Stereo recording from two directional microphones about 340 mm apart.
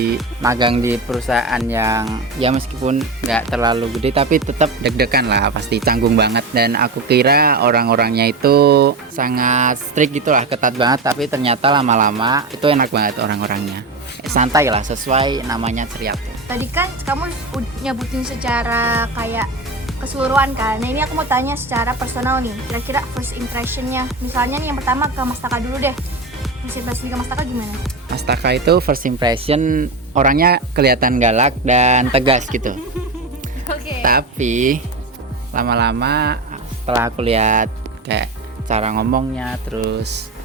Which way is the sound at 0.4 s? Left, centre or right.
Centre.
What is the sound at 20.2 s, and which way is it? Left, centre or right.
Speech, centre.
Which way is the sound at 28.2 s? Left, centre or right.
Right.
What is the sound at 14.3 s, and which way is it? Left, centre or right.
Speech, centre.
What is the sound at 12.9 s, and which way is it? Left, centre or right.
Speech, right.